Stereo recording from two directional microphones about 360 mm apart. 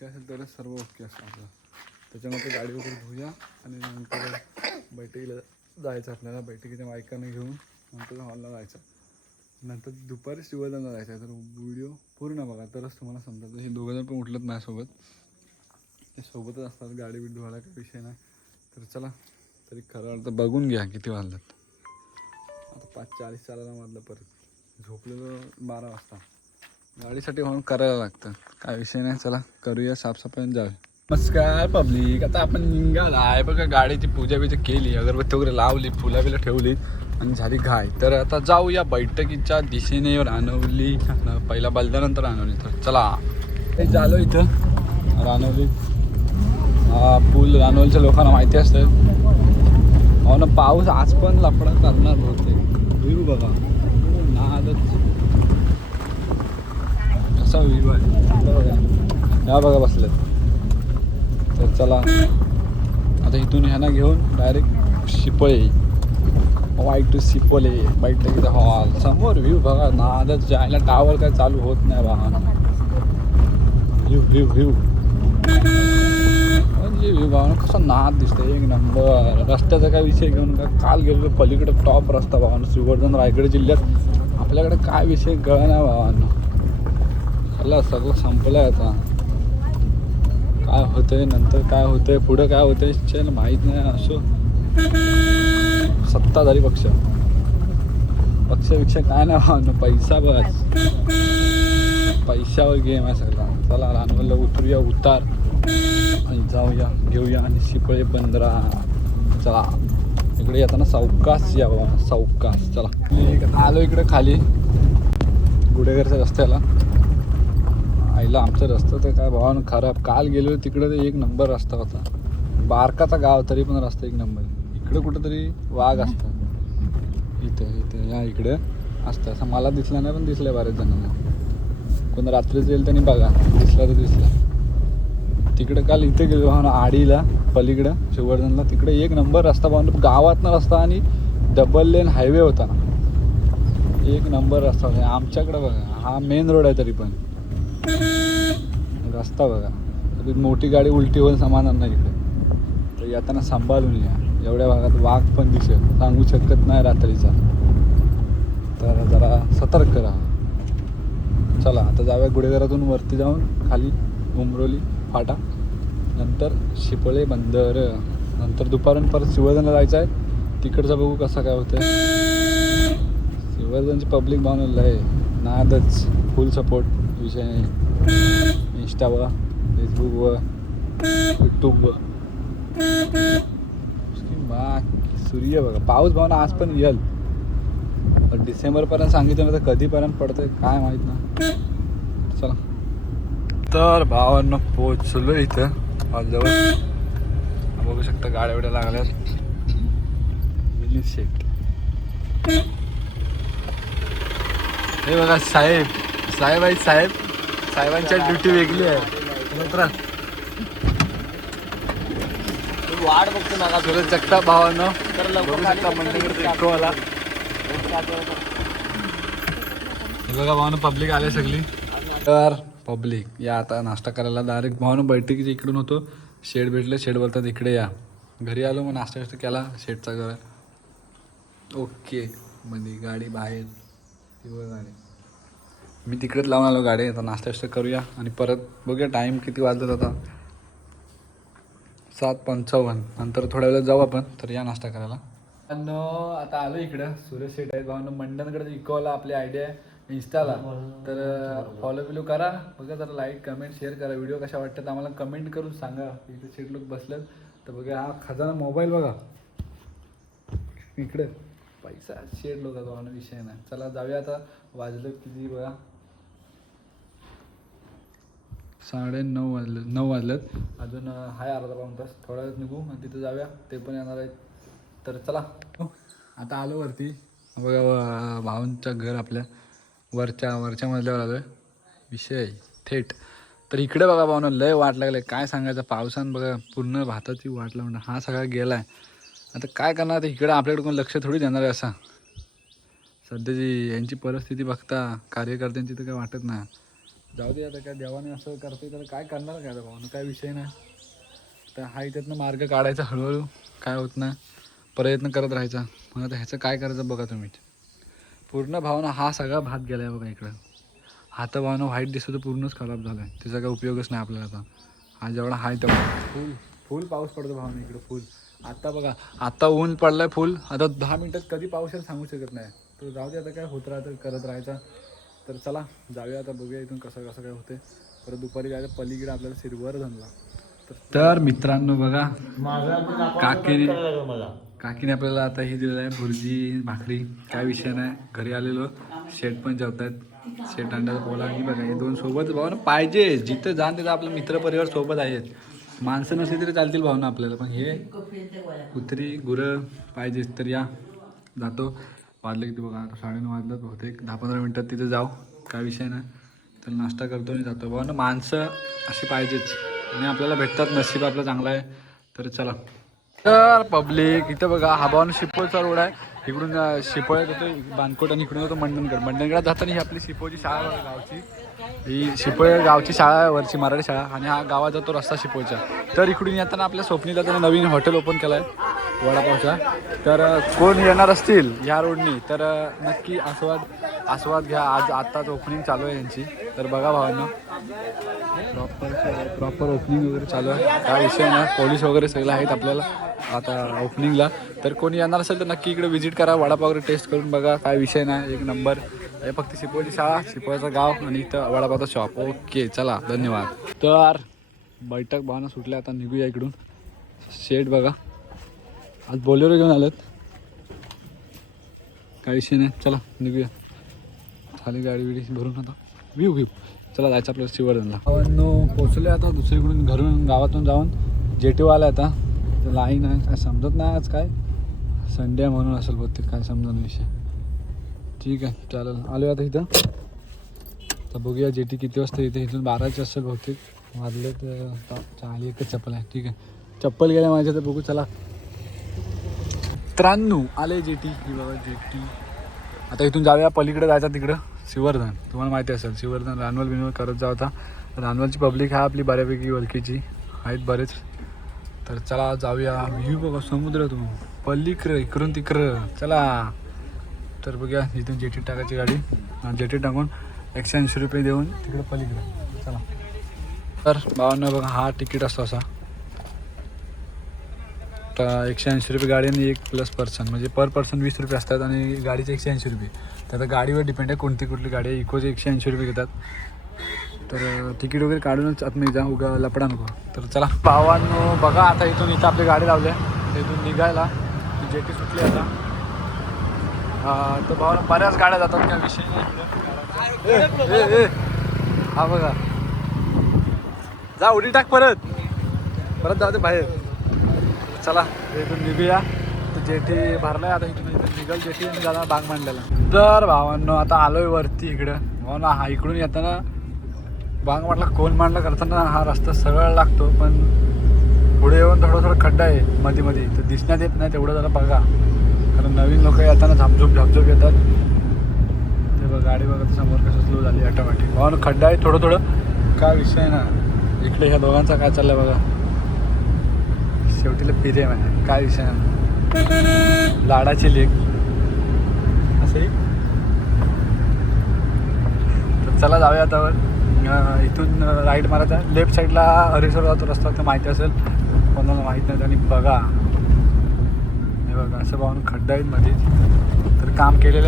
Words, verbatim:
असेल तरच सर्व ओके असतं आपलं. त्याच्यामध्ये गाडी वगैरे धुया आणि नंतर बैठकीला जायचं आपल्याला. बैठकीच्या बायकांना घेऊन नंतर हॉलला जायचं. नंतर दुपारी शिवजणला जायचं आहे. तर व्हिडिओ पूर्ण बघा तरच तुम्हाला समजायचं. हे दोघंजण पण उठलत माझ्यासोबत, ते सोबतच असतात. गाडी बीट धुवायला काही विषय नाही. तर चला तरी खरं अर्थ बघून घ्या किती वाजतात. आता पाच चाळीस चालायला वाजलं. परत झोपलेलो बारा वाजता. गाडीसाठी म्हणून करायला लागतं, काय विषय नाही. चला करूया साफसफाई जाऊया. नमस्कार पब्लिक, आता आपण निघाला आहे बघा. गाडीची पूजा बिजा केली, अगरबत्ती वगैरे लावली, फुलं बिलं ठेवली आणि झाली घाय. तर आता जाऊया बैठकीच्या दिशेने. रानवली पहिला बलदानंतर रानवली. तर चला ते झालो इथं रानवली. हा पूल रानवलीच्या लोकांना माहिती असतं. हो ना, पाऊस आज पण लफडा करणार बहुतेक. व्ह्यू बघा नादच कसा व्ह्यू आहे बघा. या बघा बसले. तर चला आता इथून ह्यांना घेऊन डायरेक्ट शिपळे वाईट टू शिपले बैठकीचा हॉल. समोर व्ह्यू बघा नादच. जायला टावर काय चालू होत नाही वाहन. व्ह्यू व्ह्यू व्ह्यू म्हणजे व्ह्यू भावना कसा नाद दिसतं एक नंबर. रस्त्याचा काय विषय घेऊन का काल गेलो पलीकडे टॉप रस्ता भावानं. श्रीवर्धन रायगड जिल्ह्यात आपल्याकडे काय विषय कळ नाही भावानं. चला सगळं संपलं आहे आता. काय होतंय नंतर काय होतंय पुढं काय होतंय चल माहीत नाही. असो सत्ताधारी पक्ष पक्षपेक्षा काय नाही भावना. पैसा बस, पैशावर गेम आहे सगळा. चला रानवलला उतरूया उतार आणि जाऊया घेऊया आणि शिपळे बंदरा. चला इकडे येताना सावकाश या बाबा सावकाश. चला आलो इकडे खाली गुडेघरच्या रस्त्याला. आईला आमचा रस्ता तर काय भावानं खराब. काल गेलो तिकडे तर एक नंबर रस्ता होता. बारकाचा गाव तरी पण रस्ता एक नंबर. इकडे कुठंतरी वाघ असतात. इथे इथे या इकडे असतं असं मला दिसलं नाही पण दिसलं बऱ्याच जणांना. कोण रात्रीच येईल त्यांनी बघा दिसला तर दिसला. तिकडे काल इथे गेलो भावना आडीला पलीकडं शिवर्धनला. तिकडे एक नंबर रस्ता भावना. गावातनं रस्ता आणि डबल लेन हायवे होता. एक नंबर रस्ता होता. आमच्याकडे बघा हा मेन रोड आहे तरी पण रस्ता बघा. कधी मोठी गाडी उलटी होऊन समाधान नाही इकडे. तर येताना सांभाळून या. एवढ्या भागात वाघ पण दिसेल सांगू शकत नाही रात्रीचा. तर जरा सतर्क राहा. चला आता जाऊया गुडेघरातून वरती जाऊन खाली उमरोली फाटा नंतर शिपळे बंदर. नंतर दुपारून परत शिवर्धनला जायचं आहे. तिकडचं बघू कसं काय होतं. शिवर्धनची पब्लिक भावनेला आहे नादच. फुल सपोर्ट विषय इंस्टावर फेसबुकवर यूट्यूबवर. बाकी सूर्य बघा पाऊस भावना आज पण येईल. डिसेंबरपर्यंत सांगितलं तर कधीपर्यंत पडतंय काय माहीत ना. चला तर भावांना पोचलो इथं हॉलजवळ. बघू शकता गाड्या बिड्या लागल्यात. मिनी शेट हे बघा साहेब साहेब आहेत साहेब. साहेबांच्या ड्युटी वेगळी आहे. वाढ बघतो ना सुरज जगताप भावानं. बघा भावानं पब्लिक आले सगळी. तर पब्लिक या आता नाश्ता करायला डायरेक्ट भावानं बैठकीच्या इकडून होतो. शेड भेटलं शेड बोलतात इकडे या. घरी आलो मग नाश्ता वास्ता केला शेडचा घर. ओके मध्ये गाडी बाहेर किंवा गाडी मी तिकडेच लावून आलो गाडी. आता नाश्ता वास्ता करूया आणि परत बघूया टाईम किती वाजत आता. सात पंचावन्न नंतर थोड्या वेळात जाऊ आपण. तर या नाश्ता करायला. आणि आता आलो इकडं सुरेश शेट आहेत भावनं मंडणकडे इकोला. आपली आयडिया आहे इंस्टाला. तर फॉलो बिलो करा बघा. जरा लाईक कमेंट शेअर करा. व्हिडिओ कशा वाटतात आम्हाला कमेंट करून सांगा. इथे शेट लोक बसलेत. तर बघा हा खजाना मोबाईल बघा इकडे. पैसा शेट लोक भावना विषय नाही. चला जाऊया आता. वाजलं किती बघा साडे नऊ वाजले नऊ वाजलेत. अजून हाय अर्धा पाऊण तास. थोड्या वेळात निघू आणि तिथं जाऊया. ते पण येणार आहेत. तर चला आता आलो वरती. बघा भाऊंचं घर आपल्या वरच्या वरच्या मजल्यावर आलो आहे. विषय थेट. तर इकडे बघा भाऊनं लय वाट लागले काय सांगायचं. पावसानं बघा पूर्ण भाताची वाट लावून हा सगळा गेला आहे. आता काय करणार, आता इकडं आपल्याकडे कोण लक्ष थोडी देणार आहे. असा सध्याची यांची परिस्थिती बघता कार्यकर्त्यांची तर काय वाटत नाही. जाऊ दे, आता काय देवाने असं करते तर काय करणार काय आता भाऊ, काय विषय नाही. तर हा त्यातनं मार्ग काढायचा हळूहळू, काय होत नाही प्रयत्न करत राहायचा. मग आता ह्याचं काय करायचं बघा तुम्ही. पूर्ण भावना हा सगळा भात गेला आहे बघा इकडं. हात भावना व्हाईट दिसतो तर पूर्णच खराब झाला आहे, त्याचा काय उपयोगच नाही आपल्याला. आता हा जेवढा हाय तेवढा फुल फुल पाऊस पडतो भावना इकडं फुल. आता बघा आता ऊन पडलाय फुल. आता दहा मिनटात कधी पाऊस येईल सांगू शकत नाही. तर जाऊ दे, आता काय होत राहतं करत राहायचा. तर चला जाऊया आता, बघूया इथून कसं कसं काय होते. परत दुपारी जायचं पलीकडे आपल्याला सिरवर धनला. तर मित्रांनो बघा काकीने काकीने आपल्याला आता हे दिलेलं आहे भुर्जी भाकरी. काय विषय नाही, घरी आलेलो शेट पण जेवतायत. शेट अंड्याचा पोला आणि बघा हे दोन सोबत भावना पाहिजे. जिथं जाण तिथं आपलं मित्रपरिवार सोबत आहेत. माणसं नसली तरी चालतील भावना आपल्याला, पण हे कुत्री गुरं पाहिजेच. तर या जातो. वाजले किती बघा आता साडेनऊ वाजलं बहुतेक. दहा पंधरा मिनटात तिथं जाऊ, काय विषय नाही. तर नाश्ता करतो आणि जातो भावना. माणसं अशी पाहिजेच आणि आपल्याला भेटतात, नशीब आपलं चांगलं आहे. तर चला. तर पब्लिक इथं बघा हा भावना शिपोळचा रोड आहे. इकडून शिपोळ्यात होतो बानकोट आणि इकडून होतो मंडणगड. मंडणगडात जाताना ही आपली शिपोळची शाळा बघा गावची. ही शिपोळ गावची शाळा आहे वरची मराठी शाळा. आणि हा गावात जातो रस्ता शिपोळचा. तर इकडून येताना आपल्या स्वप्नीला त्यानं नवीन हॉटेल ओपन केलं आहे वडापावचा. तर कोण येणार असतील ह्या रोडनी तर नक्की आस्वाद आस्वाद घ्या. आज आत्ताच ओपनिंग चालू आहे यांची. तर बघा भावांना प्रॉपर प्रॉपर ओपनिंग वगैरे चालू आहे, काय विषय नाही. पोलीस वगैरे सगळं आहेत आपल्याला आता ओपनिंगला. तर कोणी येणार असेल तर नक्की इकडे व्हिजिट करा. वडापाव वगैरे टेस्ट करून बघा, काय विषय नाही. एक नंबर. हे फक्त शिपोळची शाळा, शिपोळचं गाव आणि इथं वडापावचा शॉप. ओके चला धन्यवाद. तर बैठक भावना सुटल्या, आता निघूया इकडून. शेट बघा आज बोलेरो घेऊन आलेत, काय विषय नाही. चला निघूया. खाली गाडी बिडी भरून आता व्ह्यू व्ह्यू चला जायचं आपल्याला शिवर्धनला. पोचले आता दुसरीकडून घरून गावातून जाऊन जेटीओ आला. आता लाईन आहे, काय समजत नाही. आज काय संडे म्हणून असेल बहुतेक, काय समजा नाही विषय. ठीक आहे चालेल. आलो आता इथं. तर बघूया जेटी किती वाजता येते. इथून बाराची असेल बहुतेक. वाजले तर चाली एकच चप्पल आहे. ठीक आहे चप्पल गेल्या माझ्या. तर बघू चला. त्र्याण्णव आले जेटी. ही बघा जेटी. आता इथून जाऊया पलीकडे जायचं तिकडं शिवर्धन. तुम्हाला माहिती असेल शिवर्धन रानवल बिनवल करत जाऊ. आता रानवलची पब्लिक आहे आपली बऱ्यापैकी ओळखीची आहेत बरेच. तर चला जाऊया. व्ह्यू बघा समुद्र तू पलीकडं इकडून तिकडं. चला तर बघूया. इथून जेटी टाकायची गाडी. जेटी टाकून एकशे ऐंशी रुपये देऊन तिकडं पलीकडं. चला. तर बावन्न बघा हा तिकीट असतो असा. तर एकशे ऐंशी रुपये गाडी आणि एक प्लस पर्सन म्हणजे पर पर्सन वीस रुपये असतात आणि गाडीचे एकशे ऐंशी रुपये. तर आता गाडीवर डिपेंड आहे कोणती कुठली गाडी आहे. इकोचे एकशे ऐंशी रुपये घेतात. तर तिकीट वगैरे काढूनच आतमध्ये जा, उगा लपडा नको. तर चला पावांनो बघा आता इथून इथं आपली गाडी लावली आहे. इथून निघायला जेटी सुटली आता. तर भावाला बऱ्याच गाड्या जातात, काय विषय नाही. हा बघा जा उडी टाक परत परत जाऊ दे बाहेर. चला इथून निघूया. तर जेटी भरलाय आता. इथून इथून निघाल जेटी आणि झाला बाग मांडलेला. तर भावांनो आता आलोय वरती इकडं. हो ना हा इकडून येताना बाग मांडला कोल मांडला करताना हा रस्ता सरळ लागतो, पण पुढे येऊन थोडं थोडं खड्डा आहे मध्ये मध्ये. तर दिसण्यात येत नाही तेवढं जरा बघा, कारण नवीन लोक येताना झापझूप झापझूप येतात. ते बघा गाडी बघा समोर कसं स्लो झाली ऑटोमॅटिक. भावानं खड्डा आहे थोडं थोडं, काय विषय ना. इकडे ह्या दोघांचा काय चाललंय बघा. शेवटीला प्रेम आहे, काय विषय नाही. लाडाची लेक असे. तर चला जाऊया आता. इथून राईट मारायचा. लेफ्ट साईडला हरिसर जातो रस्ता, तर माहिती असेल कोणाला माहीत नाही. आणि बघा हे बघा असं पाहून खड्डा आहेत मध्ये. तर काम केलेलं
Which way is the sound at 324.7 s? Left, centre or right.
Centre.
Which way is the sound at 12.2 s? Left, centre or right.
Centre.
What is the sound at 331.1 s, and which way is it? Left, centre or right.
Speech, centre.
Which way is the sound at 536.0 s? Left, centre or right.
Centre.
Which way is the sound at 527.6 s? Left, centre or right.
Centre.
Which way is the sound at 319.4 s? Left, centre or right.
Centre.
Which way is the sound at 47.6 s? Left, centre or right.
Centre.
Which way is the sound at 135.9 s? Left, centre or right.
Centre.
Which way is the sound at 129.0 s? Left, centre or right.
Centre.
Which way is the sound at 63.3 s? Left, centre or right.
Centre.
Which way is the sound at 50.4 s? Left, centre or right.
Centre.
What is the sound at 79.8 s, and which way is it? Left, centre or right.
Speech, left.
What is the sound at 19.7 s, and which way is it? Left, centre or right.
Speech, centre.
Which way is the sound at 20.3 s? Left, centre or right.
Centre.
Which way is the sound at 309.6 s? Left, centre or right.
Centre.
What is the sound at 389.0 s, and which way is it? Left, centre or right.
A man's voice, centre.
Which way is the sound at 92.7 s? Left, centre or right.
Centre.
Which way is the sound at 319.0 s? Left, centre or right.
Right.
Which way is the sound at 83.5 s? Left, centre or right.
Centre.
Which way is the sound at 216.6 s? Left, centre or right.
Centre.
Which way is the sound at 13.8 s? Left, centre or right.
Centre.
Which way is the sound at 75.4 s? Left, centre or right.
Centre.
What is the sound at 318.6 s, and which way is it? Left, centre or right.
A man's voice, centre.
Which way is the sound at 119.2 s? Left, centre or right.
Centre.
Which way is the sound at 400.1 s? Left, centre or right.
Centre.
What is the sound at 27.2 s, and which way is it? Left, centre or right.
Speech, centre.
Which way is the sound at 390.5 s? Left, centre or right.
Centre.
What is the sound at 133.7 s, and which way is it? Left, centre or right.
Speech, centre.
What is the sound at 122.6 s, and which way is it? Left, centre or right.
Speech, centre.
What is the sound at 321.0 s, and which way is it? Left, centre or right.
A man's voice, centre.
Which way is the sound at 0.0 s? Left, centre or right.
Centre.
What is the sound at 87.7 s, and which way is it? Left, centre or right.
Speech, centre.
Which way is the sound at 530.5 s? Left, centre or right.
Centre.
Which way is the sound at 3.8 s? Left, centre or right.
Centre.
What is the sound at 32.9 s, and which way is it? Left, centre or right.
Speech, right.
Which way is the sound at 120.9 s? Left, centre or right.
Centre.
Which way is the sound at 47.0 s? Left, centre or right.
Centre.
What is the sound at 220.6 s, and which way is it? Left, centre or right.
A man's voice, centre.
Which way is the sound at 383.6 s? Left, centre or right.
Centre.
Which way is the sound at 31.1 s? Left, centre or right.
Centre.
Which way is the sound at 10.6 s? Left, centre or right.
Centre.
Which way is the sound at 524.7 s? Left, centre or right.
Left.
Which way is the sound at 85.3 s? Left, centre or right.
Left.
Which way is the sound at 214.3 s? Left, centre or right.
Centre.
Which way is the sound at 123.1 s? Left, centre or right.
Centre.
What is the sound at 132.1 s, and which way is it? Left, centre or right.
Speech, centre.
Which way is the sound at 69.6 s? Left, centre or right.
Centre.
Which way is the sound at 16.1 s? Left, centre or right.
Centre.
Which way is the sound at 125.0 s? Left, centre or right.
Centre.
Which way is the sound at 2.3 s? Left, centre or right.
Right.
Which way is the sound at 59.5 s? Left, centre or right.
Centre.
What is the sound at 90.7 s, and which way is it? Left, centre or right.
Speech, centre.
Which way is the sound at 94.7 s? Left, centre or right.
Centre.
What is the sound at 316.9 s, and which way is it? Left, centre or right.
A man's voice, centre.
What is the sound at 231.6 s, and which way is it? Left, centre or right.
A man's voice, centre.